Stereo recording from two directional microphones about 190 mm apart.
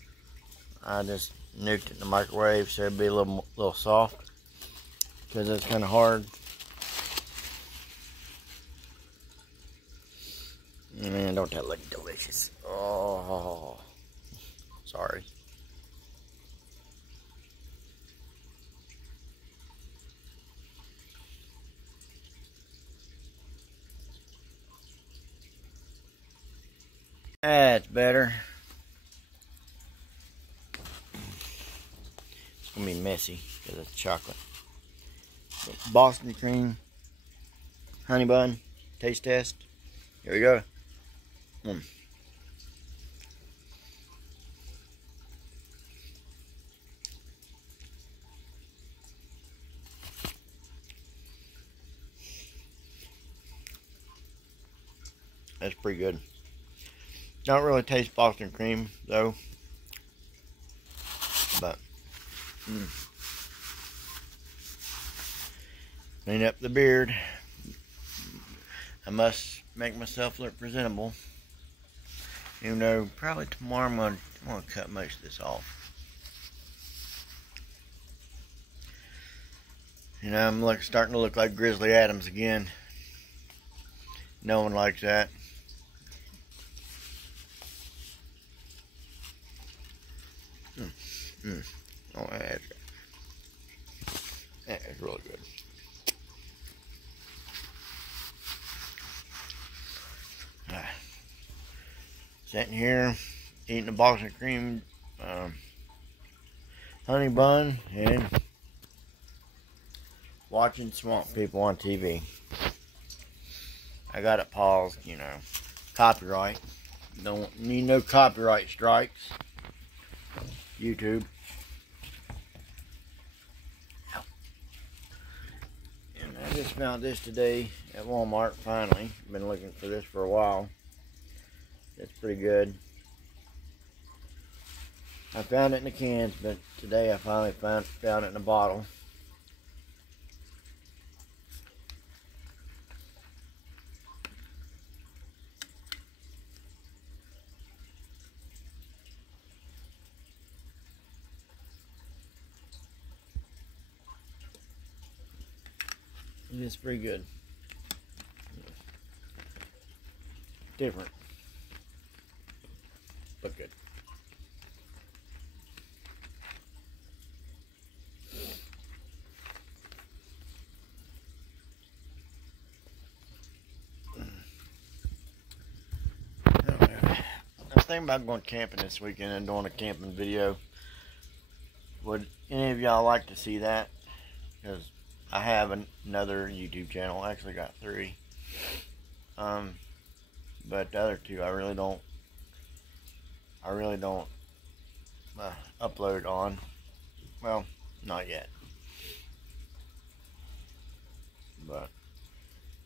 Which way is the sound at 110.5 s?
25° left (ahead or behind).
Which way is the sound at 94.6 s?
15° left (ahead or behind).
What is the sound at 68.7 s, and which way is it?
Speech, 5° left (ahead or behind).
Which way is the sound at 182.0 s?
5° left (ahead or behind).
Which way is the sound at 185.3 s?
10° left (ahead or behind).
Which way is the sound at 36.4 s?
30° right (ahead or behind).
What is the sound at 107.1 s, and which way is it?
Speech, 15° left (ahead or behind).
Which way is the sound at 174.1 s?
20° left (ahead or behind).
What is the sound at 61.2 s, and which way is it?
Tearing, 35° left (ahead or behind).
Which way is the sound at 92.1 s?
20° left (ahead or behind).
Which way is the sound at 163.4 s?
30° left (ahead or behind).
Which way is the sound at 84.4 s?
5° left (ahead or behind).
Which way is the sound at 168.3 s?
25° left (ahead or behind).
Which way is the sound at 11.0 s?
15° left (ahead or behind).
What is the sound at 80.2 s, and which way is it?
Speech, 5° left (ahead or behind).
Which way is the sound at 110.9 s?
50° left (ahead or behind).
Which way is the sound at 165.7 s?
35° left (ahead or behind).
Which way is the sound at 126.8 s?
15° left (ahead or behind).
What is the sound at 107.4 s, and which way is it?
Speech, 35° left (ahead or behind).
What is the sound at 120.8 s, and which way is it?
Speech, 15° left (ahead or behind).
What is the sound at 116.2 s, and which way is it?
Speech, 15° left (ahead or behind).